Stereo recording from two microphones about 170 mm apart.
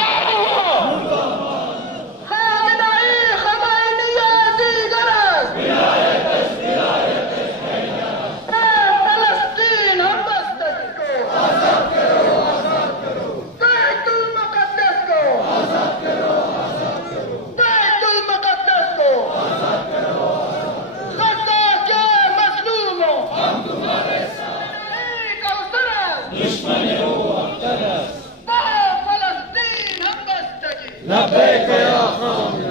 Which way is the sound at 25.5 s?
10° left (ahead or behind).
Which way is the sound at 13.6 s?
70° left (ahead or behind).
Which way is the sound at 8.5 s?
20° left (ahead or behind).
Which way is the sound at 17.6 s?
45° left (ahead or behind).